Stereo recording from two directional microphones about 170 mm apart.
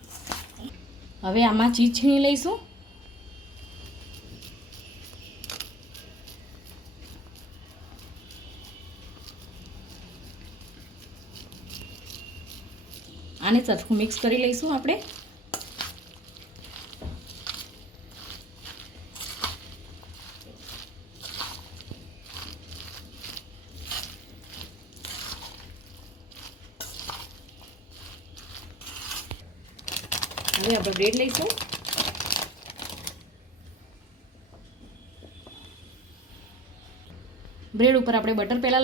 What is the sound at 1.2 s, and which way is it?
A woman's voice, 30° right (ahead or behind).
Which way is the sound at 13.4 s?
35° right (ahead or behind).